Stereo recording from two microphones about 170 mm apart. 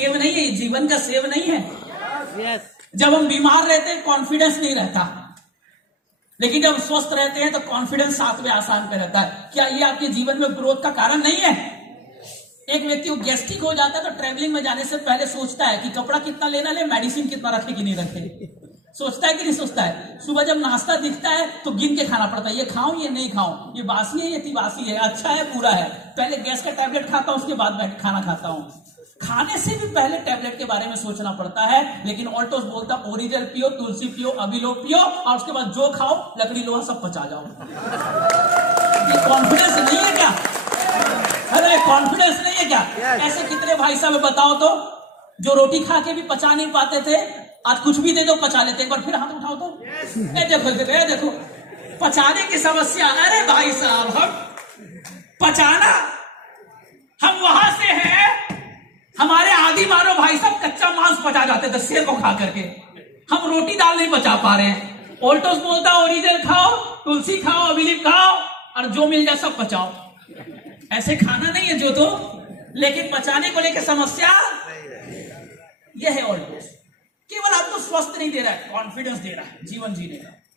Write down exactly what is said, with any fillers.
Save नहीं है, जीवन का सेव नहीं है। yes. जब हम बीमार रहते हैं कॉन्फिडेंस नहीं रहता, लेकिन जब स्वस्थ रहते हैं तो कॉन्फिडेंस सातवें आसान पे रहता है। क्या ये आपके जीवन में ग्रोथ का कारण नहीं है? एक व्यक्ति को गैस्ट्रिक हो जाता है तो ट्रेवलिंग में जाने से पहले सोचता है कि कपड़ा कितना लेना ले, मेडिसिन कितना रखे कि नहीं रखे, सोचता है कि नहीं सोचता है। सुबह जब नाश्ता दिखता है तो गिन के खाना पड़ता है, ये खाऊं ये नहीं खाऊं, ये बासी है ये तिबासी है, अच्छा है पूरा है। पहले गैस का टैबलेट खाता हूं उसके बाद मैं खाना खाता हूं। खाने से भी पहले टैबलेट के बारे में सोचना पड़ता है। लेकिन ऑल्टोस बोलता ओरिजिनल पियो, तुलसी पियो, अबिलो पियो और उसके बाद जो खाओ लकड़ी लोहा सब पचा जाओ। ये कॉन्फिडेंस नहीं है क्या? अरे कॉन्फिडेंस नहीं है क्या? yes. ऐसे कितने भाई साहब बताओ तो जो रोटी खा के भी पचा नहीं पाते थे, आज कुछ भी दे दो पचा लेते। एक बार फिर हाथ उठाओ तो yes. ए देखो ए देखो पचाने की समस्या। अरे भाई साहब हम पचाना, हम वहां से हैं, हमारे आदि मानव भाई साहब कच्चा मांस पचा जाते थे शेर को खा करके, हम रोटी दाल नहीं पचा पा रहे हैं। ऑल्टोस बोलता ओरिजिनल खाओ, तुलसी खाओ, अबिलिप खाओ और जो मिल जाए सब पचाओ। ऐसे खाना नहीं है जो तो, लेकिन पचाने को लेकर समस्या यह है ऑल्टोस। केवल आपको स्वस्थ नहीं दे रहा है, कॉन्फिडेंस दे रहा है जीवन जीने का।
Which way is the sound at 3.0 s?
35° right (ahead or behind).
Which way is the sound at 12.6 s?
30° right (ahead or behind).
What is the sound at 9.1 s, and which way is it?
A woman's voice, 30° right (ahead or behind).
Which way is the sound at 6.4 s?
35° right (ahead or behind).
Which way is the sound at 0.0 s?
60° right (ahead or behind).